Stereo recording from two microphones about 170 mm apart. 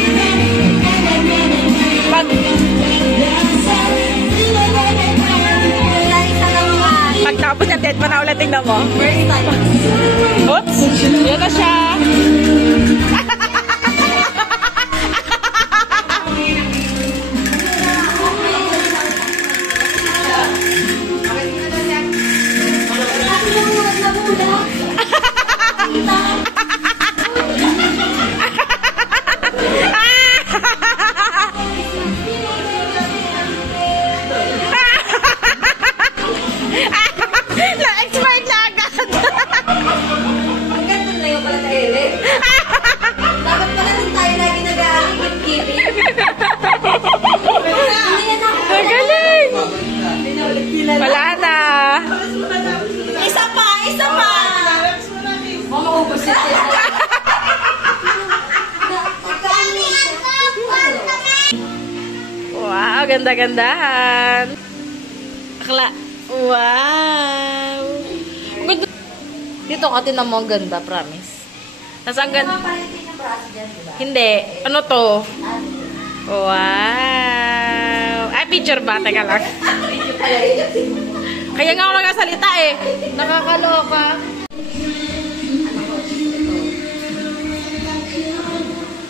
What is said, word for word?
Pag, pagtapos ng dead pa na ulit, tingnan mo. First time. Oops! Yan na siya. Wala na. Isa pa, isa pa. Mamaubos ito. Wow, ganda-gandahan. Akla. Wow. Ganda. Dito ka tinan mo, ganda, promise. Nasa ang ganda. Hindi. Ano to? Wow. Ay, picture ba? Teka lang. Kaya nga ako nagsasalita eh. Nakakaloka.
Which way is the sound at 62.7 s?
5° right (ahead or behind).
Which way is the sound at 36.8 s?
5° right (ahead or behind).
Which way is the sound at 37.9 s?
20° right (ahead or behind).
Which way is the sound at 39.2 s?
20° right (ahead or behind).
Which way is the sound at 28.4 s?
5° right (ahead or behind).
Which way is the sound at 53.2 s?
45° right (ahead or behind).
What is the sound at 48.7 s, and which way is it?
Chatter, 5° right (ahead or behind).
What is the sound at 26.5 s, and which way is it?
Music, 5° right (ahead or behind).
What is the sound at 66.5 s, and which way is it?
Speech, 40° right (ahead or behind).